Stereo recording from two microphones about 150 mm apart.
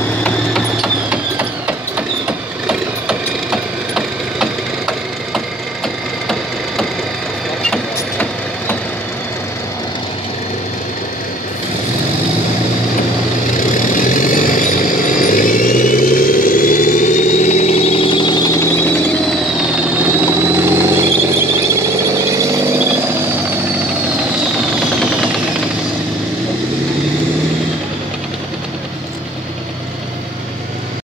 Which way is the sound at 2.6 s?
5° right (ahead or behind).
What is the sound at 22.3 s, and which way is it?
Vehicle, 20° right (ahead or behind).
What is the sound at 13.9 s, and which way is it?
Vehicle, 60° left (ahead or behind).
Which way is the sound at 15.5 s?
65° left (ahead or behind).